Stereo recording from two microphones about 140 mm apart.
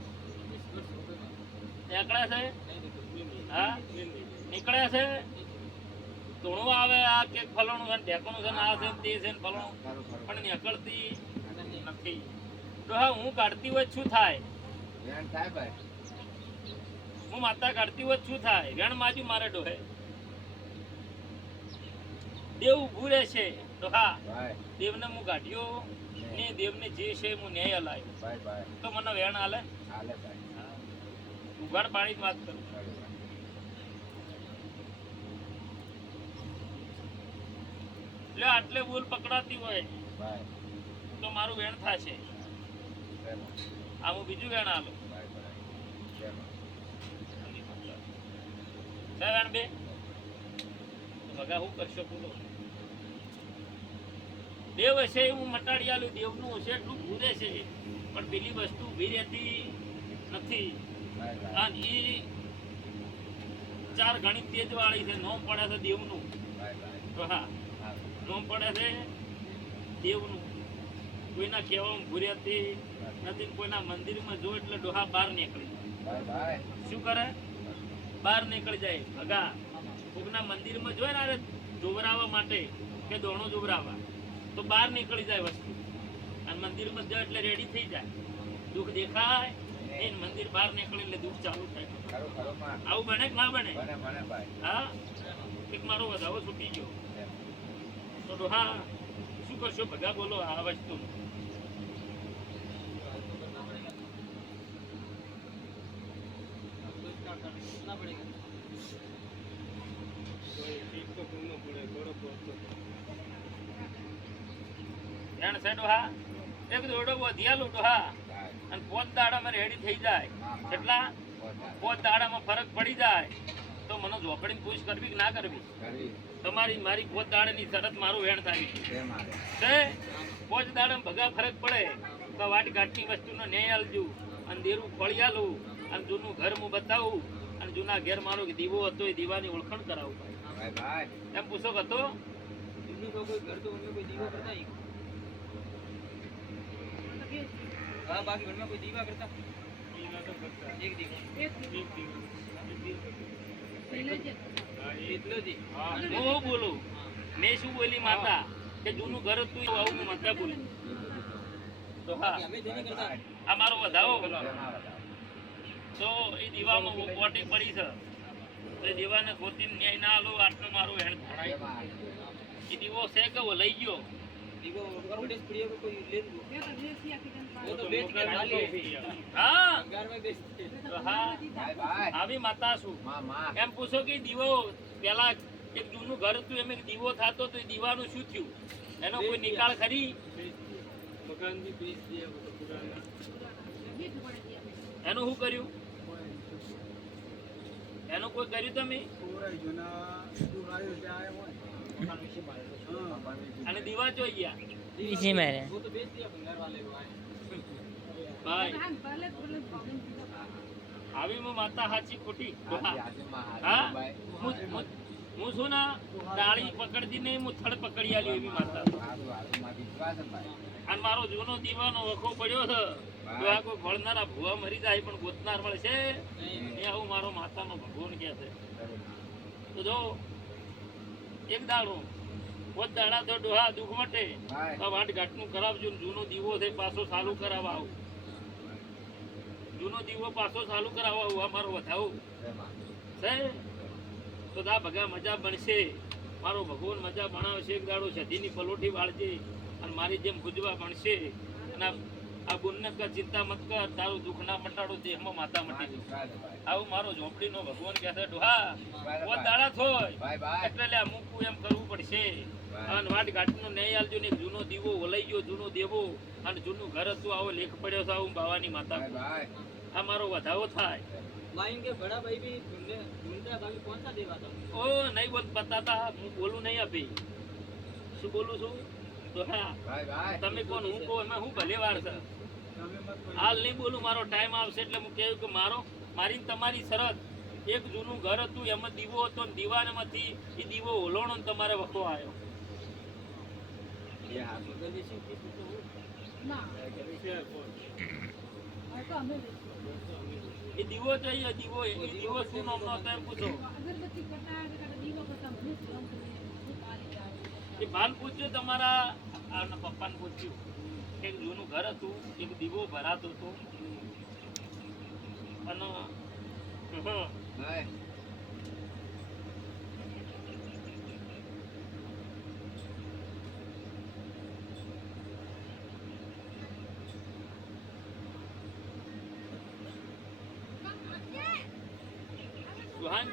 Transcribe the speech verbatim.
એકડા છે હા નીકળે છે ધૂણું આવે આ કે ફલાણું છે ઢેકણું છે આ છે તે છે ફલાણું પણ નીકળતી નથી તો હા હું કાઢતી હોય શું થાય હું માતા કાઢતી હોય શું થાય વેણ માજુ મારે ડોહે દેવ ઉભું રહે છે તો હા દેવને હું કાઢ્યો ને દેવને જે છે હું ન્યાય હલાવ્યો તો મને વેણ હાલે ઉઘાડ પાણી વાત કરું એટલે આટલે ભૂલ પકડાતી હોય તો મારું વેણ થશે આ હું બીજું વેણ હાલો વેણ બે ભગા હું કરશો બોલો દેવ હશે હું મટાડી આલું દેવનું હશે એટલું ભૂરે છે પણ પેલી વસ્તુ ઉભી રહેતી નથી અને એ ચાર ઘણી તેજ વાળી છે નોમ પડે છે દેવનું તો હા નોમ પડે છે દેવનું કોઈના કહેવામાં ભૂરેતી નથી કોઈના મંદિરમાં જો એટલે ડોહા બહાર નીકળી શું કરે બહાર નીકળી જાય ભગા કોઈના મંદિરમાં જોઈ ને જોવરાવા માટે કે દોણો જોવરાવા તો બહાર નીકળી જાય વસ્તુ અને મંદિરમાં જાય એટલે રેડી થઈ જાય દુઃખ દેખાય એ મંદિર બહાર નીકળે એટલે દુઃખ ચાલુ થાય આવું બને કે ના બને હા એક મારો વધાવો છૂટી ગયો તો હા શું કરશો ભગા બોલો આ વસ્તુ હા એક દોડો વધ્યા લૂટો હા અને પોત દાડામાં રેડી થઈ જાય કેટલા પોત દાડામાં ફરક પડી જાય તો મને ઝોપડીને પૂછ કરવી કે ના કરવી તમારી મારી પોત દાડાની શરત મારું વેણ થાય છે પોત દાડામાં ભગા ફરક પડે તો વાટી ઘાટની વસ્તુનો ન્યાય આલજુ અને દેરું ફળી આલું અને જૂનું ઘર હું બતાવું અને જૂના ઘેર મારો દીવો હતો એ દીવાની ઓળખાણ કરાવું એમ પૂછો હતો ઘર તો કોઈ દીવો બતાવી हाँ बाकी घर में कोई दीवा करता दीवा तो करता एक दीवा एक दीवा એટલો જ હા હું બોલું મેં શું બોલી માતા કે જૂનું ઘર હતું આવું હું માતા બોલી તો હા અમે જોની કરતા આ મારો વધાવો તો એ દીવામાં કોટી પડી છે દેવાને ખોટી ન્યાય ના આલો આટલો મારો હેડ ધરાય એ દીવો છે કે વો લઈ ગયો દીવો ગવર્નમેન્ટ સ્પીડીઓ को कोई ले लो ये तो देसी आखिरन वो तो बेच के डाली हां घर में बेचते हां भाई भाई अभी माता सु मां मां एम पूछो कि દીવો પેલા એક જૂનું ઘર હતું એમે દીવો થાતો તો દીવાનું શું થયું એનો કોઈ નિકાલ ખરી મકાન ની બેચ દિયા वो तो पुराना એનો શું કર્યું એનો કોઈ કર્યું તમે પૂરા જૂના દુહાયો જાય હોય મકાન વિશે મારે અને દીવા જોઈ ગયા વિશે મારે वो तो बेच दिया भंगार वाले भाई આવી મો માતા હાચી ખોટી હા હું શું ના ડાળી પકડતી નહીં હું થડ પકડી આલ્યો એવી માતા અને મારો જૂનો દીવાનો વખો પડ્યો છે તો આ કોઈ ભળનારા ભૂવા મરી જાય પણ ગોતનાર મળશે એ આવું મારો માતાનો ભગવાન કહે છે તો જો એક દાડો પોત દાડા તો ડોહા દુઃખ મટે તો વાટ ઘાટનું કરાવજો જૂનો દીવો છે પાછો ચાલુ કરાવવા આવું જૂનો દીવો પાછો ચાલુ કરાવવા આવું અમારો વધાવું છે તો દા ભગા મજા બનશે મારો ભગવાન મજા બનાવશે એક દાડો સધીની પલોઠી વાળજે અને મારી જેમ ગુજવા બનશે અને આ ગુણને કા ચિંતા મત કર તારું દુઃખ ના મટાડો દેહમાં માતા મટી આવું મારો ઝોપડીનો ભગવાન કહે છે ડોહા ઓ દાડા થોય એટલે લે મૂકું એમ કરવું પડશે અને વાટ ઘાટનો નહીં આલજો ને જૂનો દીવો ઓલાઈ ગયો જૂનો દેવો અને જૂનું ઘર હતું આવો લેખ પડ્યો છે આવું બાવાની માતા આ મારો વધાવો થાય माइन के बड़ा भाई भी ढूंढने ढूंढता भाई कौन सा देवा था ओ नहीं बोल बताता मैं बोलूं नहीं अभी શું બોલું છું તો હા ભાઈ ભાઈ તમે કોણ હું કો એમાં હું ભલેવાર છે હાલ નહીં બોલું મારો ટાઈમ આવશે એટલે હું કહ્યું કે મારો મારી તમારી શરત એક જૂનું ઘર હતું એમાં દીવો હતો ને દીવાનેમાંથી એ દીવો ઓલોણો ને તમારે વખો આવ્યો એ હા બદલી શું કીધું ના આ તો અમે એ દીવો જોઈએ દીવો એ દીવો શું નામ નો તેમ પૂછો અગરબત્તી કરતા કરતા દીવો કરતા મને શ્રમ કરી ઉતારી જાય એ ભાન પૂછ્યો તમારા આના પપ્પાને પૂછ્યું એક જૂનું ઘર હતું એક દીવો ભરાતો હતો અને હાય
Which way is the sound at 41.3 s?
5° left (ahead or behind).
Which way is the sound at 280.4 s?
10° left (ahead or behind).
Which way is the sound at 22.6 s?
Centre (ahead or behind).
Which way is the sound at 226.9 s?
15° left (ahead or behind).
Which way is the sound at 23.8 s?
5° left (ahead or behind).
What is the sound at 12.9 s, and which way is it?
Speech, 10° left (ahead or behind).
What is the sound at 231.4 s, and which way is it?
Speech, 20° left (ahead or behind).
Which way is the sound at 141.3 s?
20° left (ahead or behind).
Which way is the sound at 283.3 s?
15° left (ahead or behind).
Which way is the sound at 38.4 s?
5° left (ahead or behind).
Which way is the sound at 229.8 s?
20° left (ahead or behind).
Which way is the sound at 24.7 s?
5° left (ahead or behind).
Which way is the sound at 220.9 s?
10° left (ahead or behind).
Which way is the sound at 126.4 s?
15° left (ahead or behind).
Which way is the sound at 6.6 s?
5° left (ahead or behind).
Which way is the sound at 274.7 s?
15° left (ahead or behind).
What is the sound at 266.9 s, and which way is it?
Speech, 10° left (ahead or behind).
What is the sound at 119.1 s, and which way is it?
Speech, 15° left (ahead or behind).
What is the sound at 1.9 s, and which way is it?
Speech, 10° left (ahead or behind).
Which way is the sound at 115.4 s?
15° left (ahead or behind).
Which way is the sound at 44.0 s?
5° left (ahead or behind).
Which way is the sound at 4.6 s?
10° left (ahead or behind).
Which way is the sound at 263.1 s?
10° left (ahead or behind).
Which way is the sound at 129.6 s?
25° left (ahead or behind).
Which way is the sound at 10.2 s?
15° left (ahead or behind).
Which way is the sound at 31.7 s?
10° left (ahead or behind).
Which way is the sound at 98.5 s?
15° left (ahead or behind).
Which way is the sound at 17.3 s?
Centre (ahead or behind).